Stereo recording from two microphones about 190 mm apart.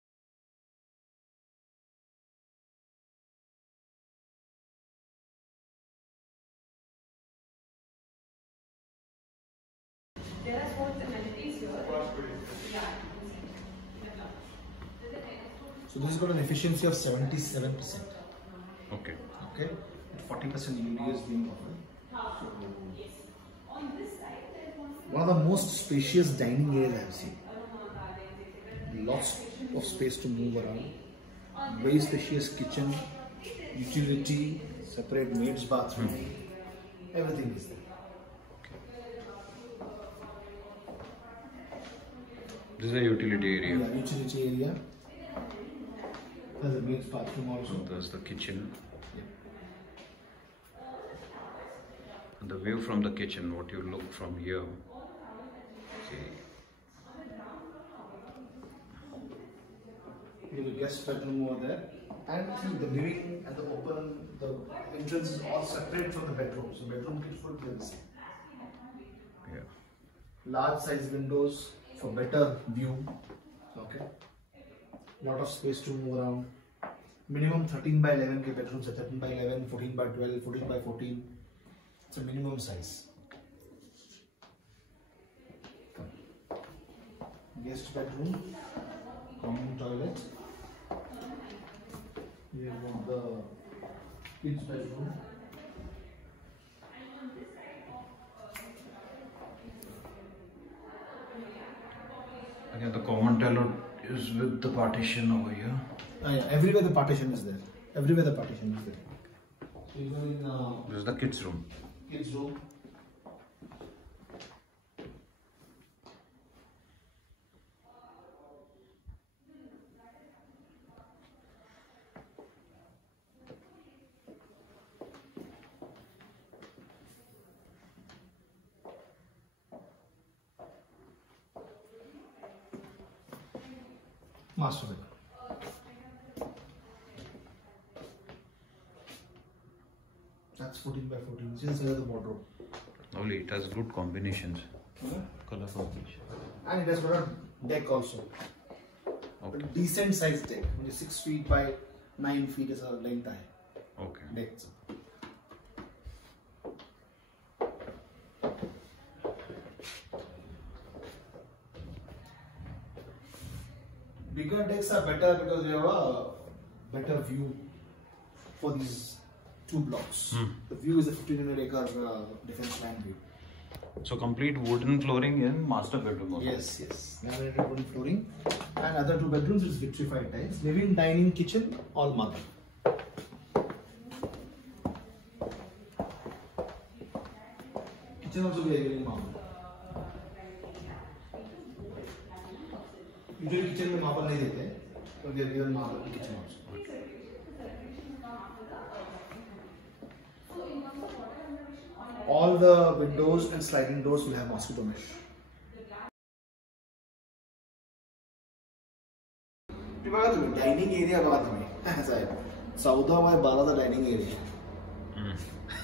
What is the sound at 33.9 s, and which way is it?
Speech, 45° right (ahead or behind).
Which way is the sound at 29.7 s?
60° right (ahead or behind).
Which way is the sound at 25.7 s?
60° right (ahead or behind).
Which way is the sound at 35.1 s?
35° right (ahead or behind).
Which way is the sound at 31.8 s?
55° right (ahead or behind).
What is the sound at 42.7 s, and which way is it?
A man's voice, 10° right (ahead or behind).